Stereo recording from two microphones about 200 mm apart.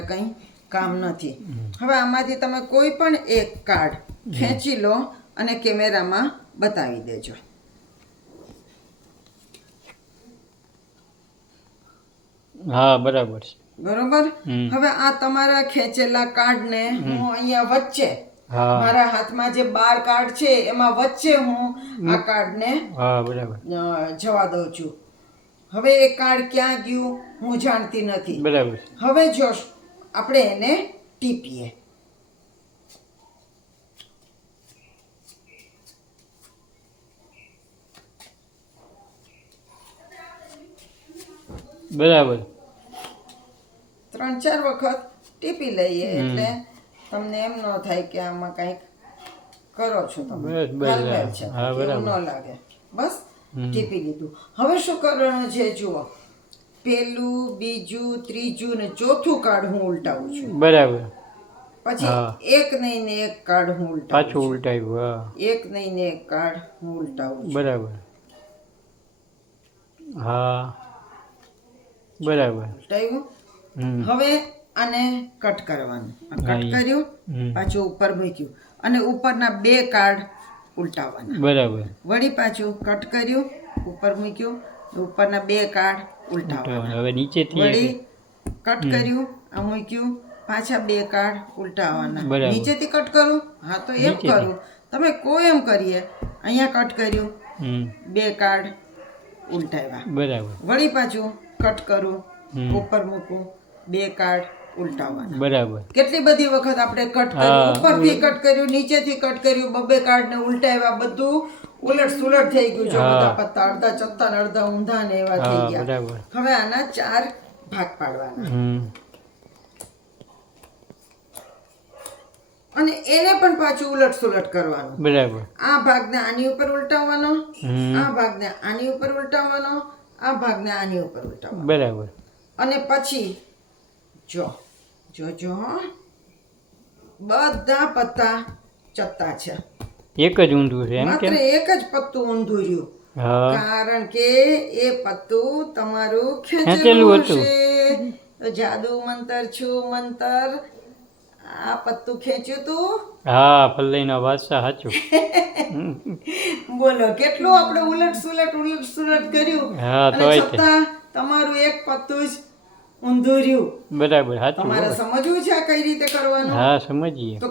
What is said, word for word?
કંઈ કામ નથી. હવે આમાંથી તમે કોઈ પણ એક કાર્ડ ખેંચી લો અને કેમેરામાં બતાવી દેજો. હા બરાબર છે. બરોબર. હવે આ તમારા ખેંચેલા કાર્ડને હું અહીંયા વચ્ચે મારા હાથમાં જે બાર કાર્ડ છે એમાં વચ્ચે હું આ કાર્ડને જવા દઉં છું. હવે એ કાર્ડ ક્યાં ગયું હું જાણતી નથી. બરાબર. હવે જો આપણે એને ટીપીએ. બરાબર. ત્રણ ચાર વખત ટીપી લઈએ એટલે તમને એમ ન થાય કે આમાં કંઈક કરો છો તમે, છે એવું ન લાગે. બસ ટીપી લીધું. હવે શું કરવાનું છે જુઓ, પેલું બીજું ત્રીજું ને ચોથું કાર્ડ હું ઉલટાવું છું. બરાબર. પછી એક નહીં ને એક કાર્ડ હું ઉલટાવું ઉલટાવ્યું એક નહીં ને એક કાર્ડ હું ઉલટાવું. બરાબર. હા બરાબર. ઉલટાવ્યું. હવે આને કટ કરવાનું. કટ કર્યું, પાછું ઉપર મૂક્યું અને ઉપરના બે કાર્ડ ઉલટાવવાના. બરાબર. વળી પાછું કટ કર્યું, ઉપર મૂક્યું, ઉપરના બે કાર્ડ ઉલટાવવાના. હવે નીચેથી વળી કટ કર્યું, આ મૂક્યું, પાછા બે કાર્ડ ઉલટાવવાના. નીચેથી કટ કરું, હા તો એમ કરું, તમે કોઈ એમ કરીએ. અહીંયા કટ કર્યું, બે કાર્ડ ઉલટાવ્યા. બરાબર. વળી પાછું કટ કરું, ઉપર મૂકું, બે કાર્ડ ઉલટાવવાના. બરાબર. કેટલી બધી વખત આપણે કટ કર્યું, ઉપરથી કટ કર્યું, નીચેથી કટ કર્યું, બબ્બે કાર્ડ ને ઉલટાવ્યા, બધું ઉલટ સુલટ થઈ ગયું. જો બધા પત્તા અડધા ચત્તા ને અડધા ઊંધા ને એવા થઈ ગયા. હવે આના ચાર ભાગ પાડવાના અને એને પણ પાછું ઉલટ સુલટ કરવાનું. બરાબર. આ ભાગને આની ઉપર ઉલટાવવાનો, આ ભાગને આની ઉપર ઉલટાવવાનો, આ ભાગને આની ઉપર ઉલટાવવાનો. બરાબર. અને પછી જો જો જો બધા પત્તા ચત્તા છે, એક જ ઊંધું છે. માત્ર એક જ પત્તું ઊંધું રહ્યું, કારણ કે એ પત્તું તમારું ખેંચેલું છે. તો જાદુ મંતર છું મંતર આ પત્તું ખેંચ્યું તું. હા પલ્લઈનો બાદશાહ સાચું. બોલો કેટલું આપણે ઉલટ સુલટ ઉલટ સુલટ કર્યું, છતાં તમારું એક પત્તું જ ઊંધું રહ્યું. બરાબર. તમારે સમજવું છે કઈ રીતે કરવાનું. હા સમજીએ.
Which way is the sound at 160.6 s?
40° left (ahead or behind).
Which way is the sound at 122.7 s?
55° left (ahead or behind).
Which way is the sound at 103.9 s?
60° left (ahead or behind).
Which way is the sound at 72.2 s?
10° right (ahead or behind).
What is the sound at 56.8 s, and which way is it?
Speech, 45° left (ahead or behind).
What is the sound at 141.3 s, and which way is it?
A woman's voice, 50° left (ahead or behind).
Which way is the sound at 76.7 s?
65° left (ahead or behind).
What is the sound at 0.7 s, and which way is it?
Speech, 60° left (ahead or behind).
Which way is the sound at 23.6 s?
35° left (ahead or behind).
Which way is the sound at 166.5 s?
5° right (ahead or behind).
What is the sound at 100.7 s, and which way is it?
A woman's voice, 60° left (ahead or behind).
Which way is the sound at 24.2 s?
40° left (ahead or behind).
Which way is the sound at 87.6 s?
65° left (ahead or behind).